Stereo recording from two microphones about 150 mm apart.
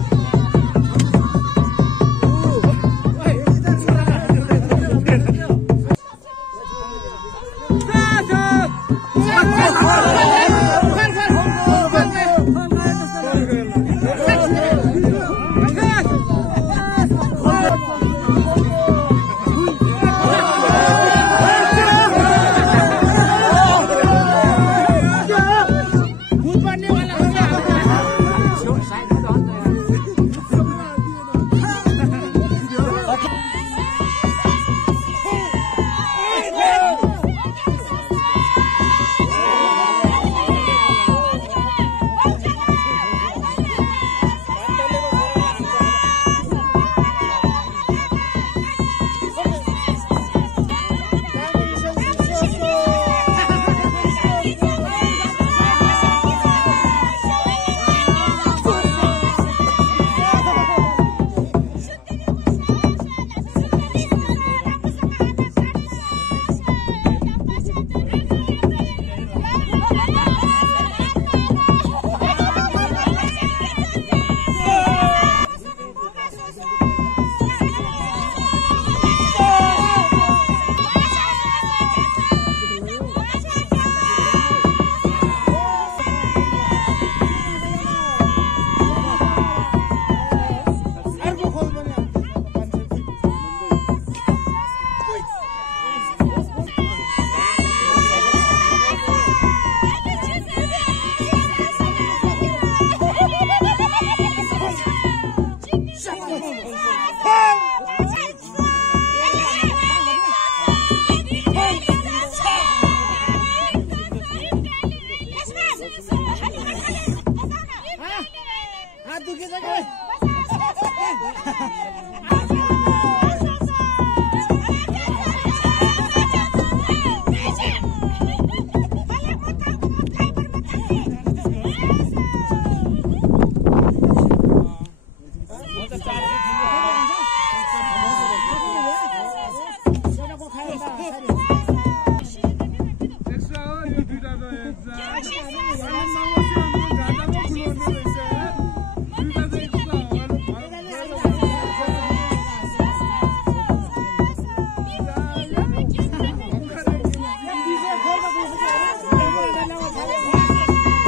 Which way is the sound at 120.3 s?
50° right (ahead or behind).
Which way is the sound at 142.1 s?
15° left (ahead or behind).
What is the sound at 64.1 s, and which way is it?
Music, 45° right (ahead or behind).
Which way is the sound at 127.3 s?
50° right (ahead or behind).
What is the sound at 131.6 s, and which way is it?
Cat, 50° right (ahead or behind).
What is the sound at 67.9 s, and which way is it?
Music, 45° right (ahead or behind).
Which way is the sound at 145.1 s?
45° right (ahead or behind).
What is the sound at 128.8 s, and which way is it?
Music, 50° right (ahead or behind).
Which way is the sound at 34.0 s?
45° right (ahead or behind).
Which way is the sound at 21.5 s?
20° left (ahead or behind).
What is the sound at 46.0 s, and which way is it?
Cat, 50° right (ahead or behind).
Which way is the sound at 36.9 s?
10° left (ahead or behind).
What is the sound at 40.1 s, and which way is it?
Run, 45° right (ahead or behind).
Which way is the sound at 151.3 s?
45° right (ahead or behind).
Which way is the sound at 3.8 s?
15° left (ahead or behind).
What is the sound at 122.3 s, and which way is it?
Music, 45° right (ahead or behind).